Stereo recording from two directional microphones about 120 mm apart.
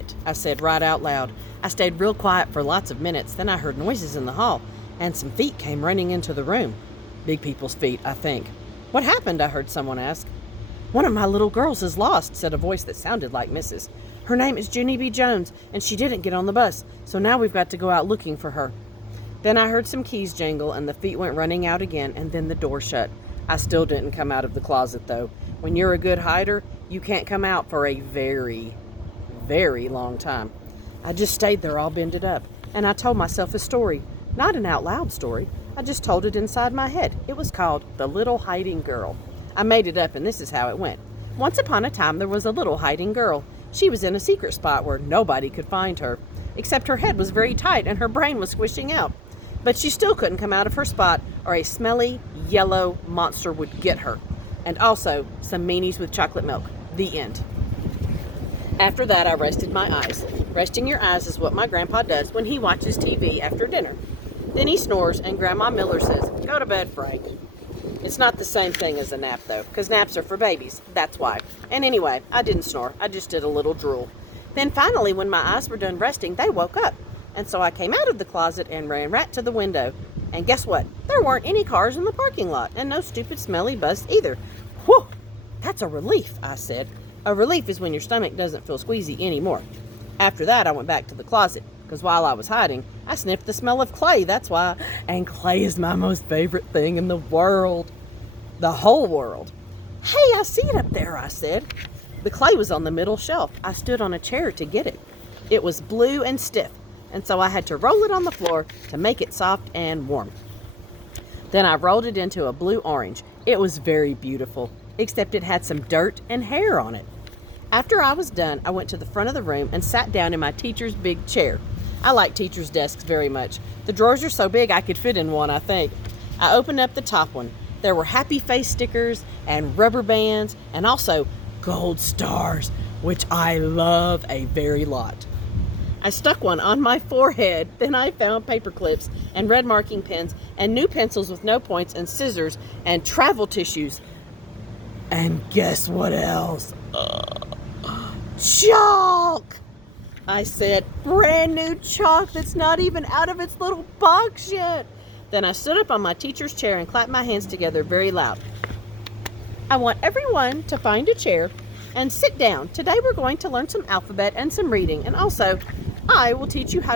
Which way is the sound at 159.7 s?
15° left (ahead or behind).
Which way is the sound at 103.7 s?
15° left (ahead or behind).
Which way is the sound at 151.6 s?
20° left (ahead or behind).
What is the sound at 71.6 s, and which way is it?
Speech, 25° left (ahead or behind).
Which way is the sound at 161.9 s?
30° left (ahead or behind).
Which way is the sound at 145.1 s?
25° left (ahead or behind).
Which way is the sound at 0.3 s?
25° left (ahead or behind).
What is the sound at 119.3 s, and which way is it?
Speech, 25° left (ahead or behind).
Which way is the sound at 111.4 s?
25° left (ahead or behind).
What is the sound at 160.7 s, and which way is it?
Speech, 40° left (ahead or behind).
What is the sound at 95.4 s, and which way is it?
Speech, 20° left (ahead or behind).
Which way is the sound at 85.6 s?
20° left (ahead or behind).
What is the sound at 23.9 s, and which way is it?
Speech, 25° left (ahead or behind).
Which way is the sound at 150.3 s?
35° left (ahead or behind).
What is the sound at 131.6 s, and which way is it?
Speech, 20° left (ahead or behind).